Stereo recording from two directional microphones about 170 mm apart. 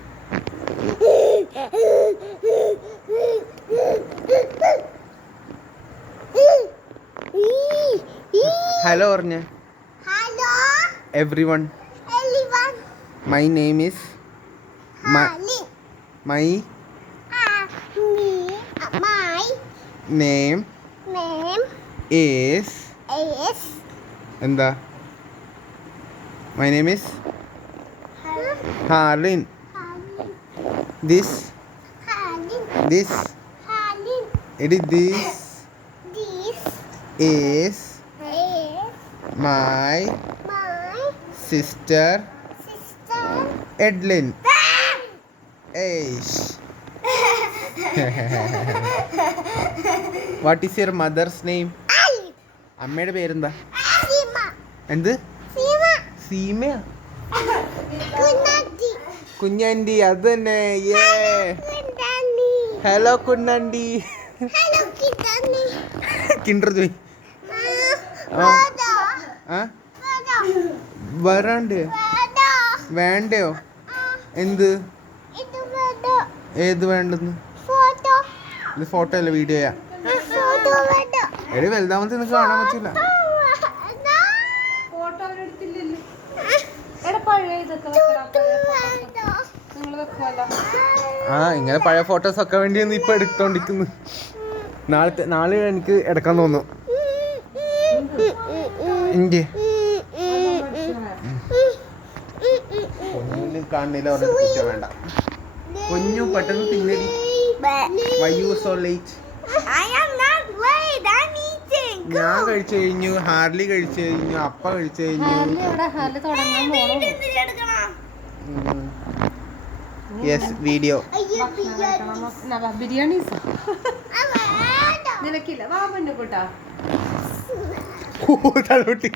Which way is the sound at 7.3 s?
10° left (ahead or behind).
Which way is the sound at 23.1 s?
10° right (ahead or behind).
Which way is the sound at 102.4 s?
80° left.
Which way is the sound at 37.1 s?
25° left (ahead or behind).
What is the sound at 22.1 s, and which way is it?
Speech, 5° left (ahead or behind).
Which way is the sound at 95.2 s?
20° left (ahead or behind).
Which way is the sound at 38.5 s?
50° left (ahead or behind).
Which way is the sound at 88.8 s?
80° left.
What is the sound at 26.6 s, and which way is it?
Speech, 10° left (ahead or behind).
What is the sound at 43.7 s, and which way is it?
Speech, 25° right (ahead or behind).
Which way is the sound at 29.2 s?
5° left (ahead or behind).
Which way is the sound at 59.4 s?
60° right (ahead or behind).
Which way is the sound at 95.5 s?
Centre (ahead or behind).